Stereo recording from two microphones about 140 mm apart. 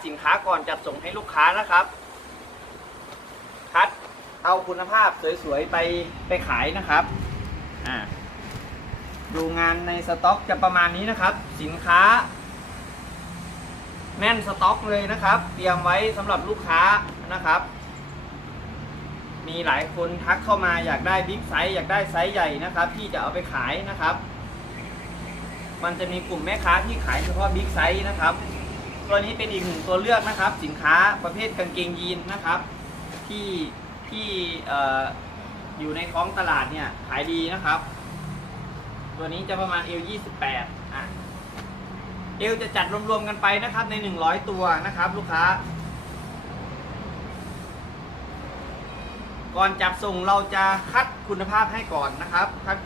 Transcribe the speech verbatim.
สินค้าก่อนจัดส่งให้ลูกค้านะครับคัดเอาคุณภาพสวยๆไปไปขายนะครับอ่าดูงานในสต็อกจะประมาณนี้นะครับสินค้าแน่นสต็อกเลยนะครับเตรียมไว้สำหรับลูกค้านะครับมีหลายคนทักเข้ามาอยากได้บิ๊กไซส์อยากได้ไซส์ใหญ่นะครับที่จะเอาไปขายนะครับมันจะมีกลุ่มแม่ค้าที่ขายเฉพาะบิ๊กไซส์นะครับตัวนี้เป็นอีกหนึ่งตัวเลือกนะครับสินค้าประเภทกางเกงยีนนะครับที่ที่เอ่ออยู่ในท้องตลาดเนี่ยขายดีนะครับตัวนี้จะประมาณ เอล ยี่สิบแปด อ่ะเอลจะจัดรวมๆกันไปนะครับในหนึ่งร้อยตัวนะครับลูกค้าก่อนจัดส่งเราจะคัดคุณภาพให้ก่อนนะครับ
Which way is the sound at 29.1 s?
Centre (ahead or behind).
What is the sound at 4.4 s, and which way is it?
A man's voice, 20° left (ahead or behind).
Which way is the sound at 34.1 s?
Centre (ahead or behind).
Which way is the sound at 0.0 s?
5° left (ahead or behind).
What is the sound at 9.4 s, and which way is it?
Speech, 20° left (ahead or behind).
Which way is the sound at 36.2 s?
10° left (ahead or behind).